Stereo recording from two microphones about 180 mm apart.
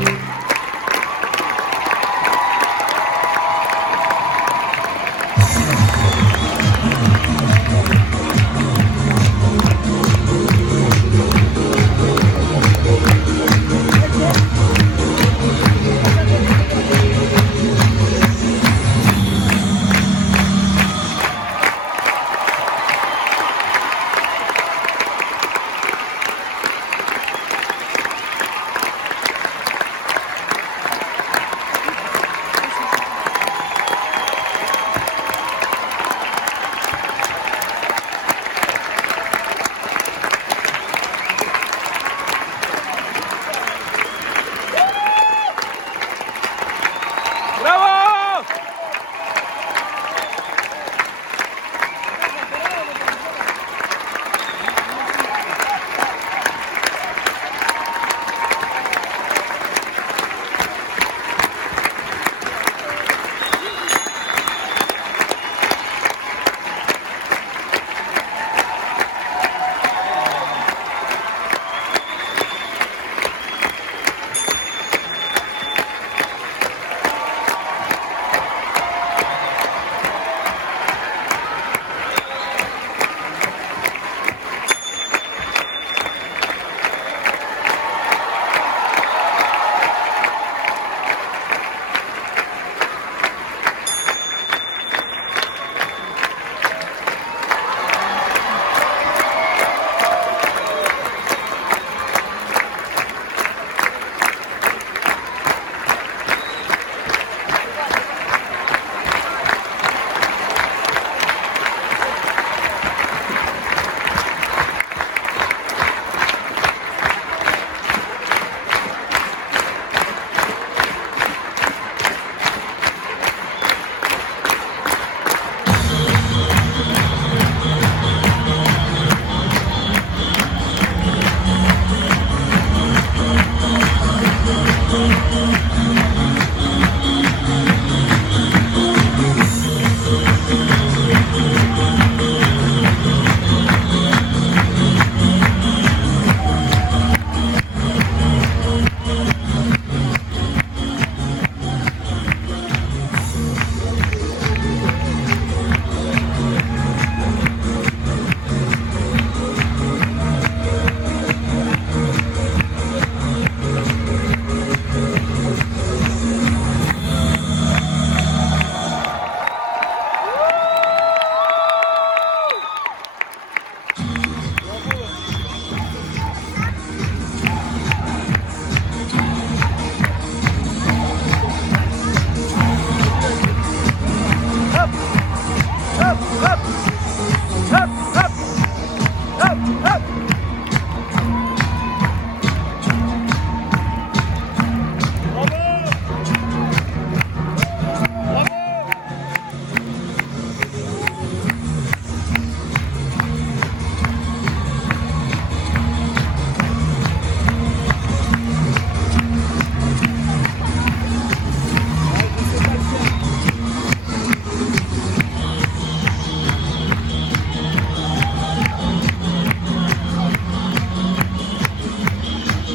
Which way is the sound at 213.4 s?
55° left (ahead or behind).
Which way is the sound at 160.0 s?
35° left (ahead or behind).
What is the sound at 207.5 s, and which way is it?
Music, 30° left (ahead or behind).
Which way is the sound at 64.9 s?
15° left (ahead or behind).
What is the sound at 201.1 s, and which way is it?
Music, 55° left (ahead or behind).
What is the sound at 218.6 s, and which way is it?
Music, 50° left (ahead or behind).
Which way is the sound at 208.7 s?
40° left (ahead or behind).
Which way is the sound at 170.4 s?
30° left (ahead or behind).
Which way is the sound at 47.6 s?
10° left (ahead or behind).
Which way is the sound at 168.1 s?
40° left (ahead or behind).